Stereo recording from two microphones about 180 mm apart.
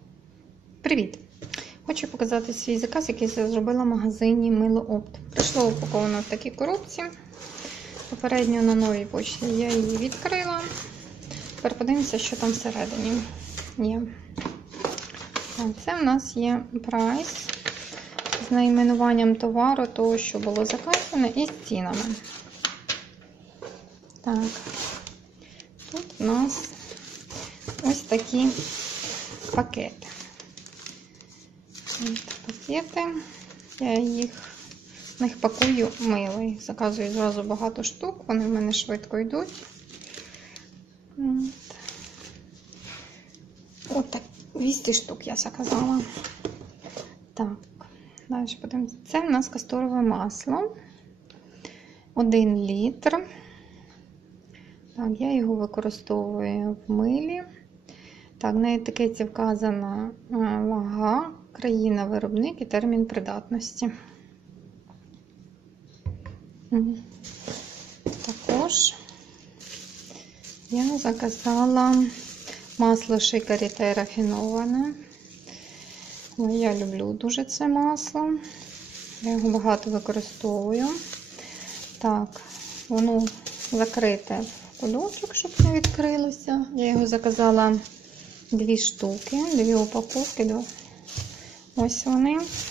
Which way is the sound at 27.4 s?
Centre (ahead or behind).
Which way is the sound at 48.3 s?
Centre (ahead or behind).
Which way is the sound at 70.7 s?
5° right (ahead or behind).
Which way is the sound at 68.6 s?
20° right (ahead or behind).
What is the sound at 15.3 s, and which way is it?
Speech, centre (ahead or behind).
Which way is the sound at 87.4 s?
15° right (ahead or behind).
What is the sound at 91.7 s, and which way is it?
Speech, centre (ahead or behind).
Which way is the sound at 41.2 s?
Centre (ahead or behind).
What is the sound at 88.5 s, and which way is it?
Speech, 5° left (ahead or behind).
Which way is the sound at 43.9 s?
25° left (ahead or behind).